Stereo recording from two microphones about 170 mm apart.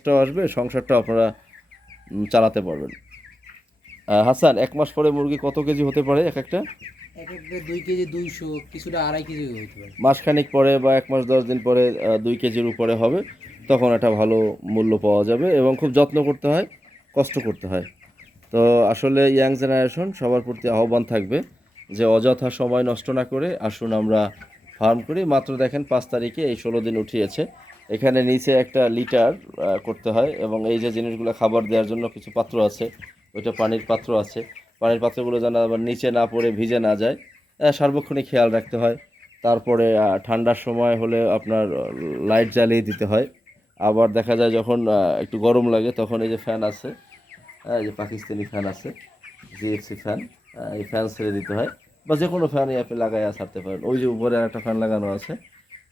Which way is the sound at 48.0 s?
25° left (ahead or behind).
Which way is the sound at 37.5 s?
Centre (ahead or behind).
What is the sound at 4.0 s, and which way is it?
Speech, 10° right (ahead or behind).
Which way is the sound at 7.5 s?
65° left (ahead or behind).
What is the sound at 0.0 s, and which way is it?
Speech, 10° right (ahead or behind).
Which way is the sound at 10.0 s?
10° right (ahead or behind).